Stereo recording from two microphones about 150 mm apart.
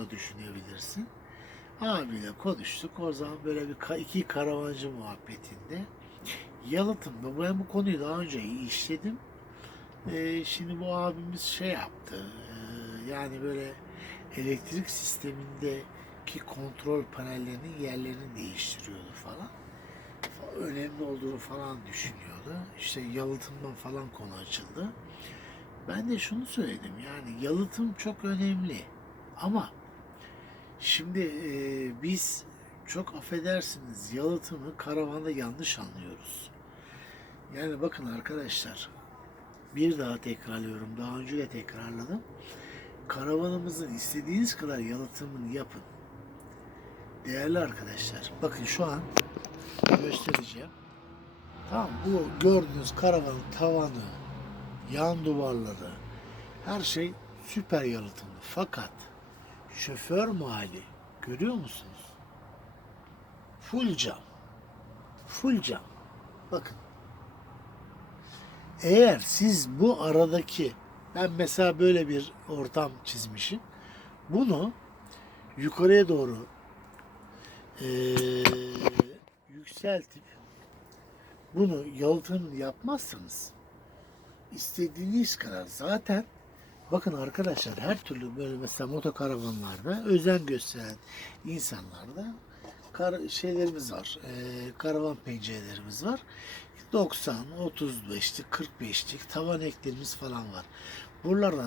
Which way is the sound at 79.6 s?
15° right (ahead or behind).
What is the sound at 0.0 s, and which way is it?
A man's voice, 10° right (ahead or behind).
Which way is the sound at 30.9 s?
15° right (ahead or behind).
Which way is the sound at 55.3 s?
20° right (ahead or behind).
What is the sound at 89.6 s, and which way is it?
Speech, 15° left (ahead or behind).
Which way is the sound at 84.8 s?
20° right (ahead or behind).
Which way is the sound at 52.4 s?
35° left (ahead or behind).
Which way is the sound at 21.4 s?
15° right (ahead or behind).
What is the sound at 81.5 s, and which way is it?
Speech, 15° right (ahead or behind).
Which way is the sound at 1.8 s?
10° right (ahead or behind).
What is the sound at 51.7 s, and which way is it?
Speech, 10° left (ahead or behind).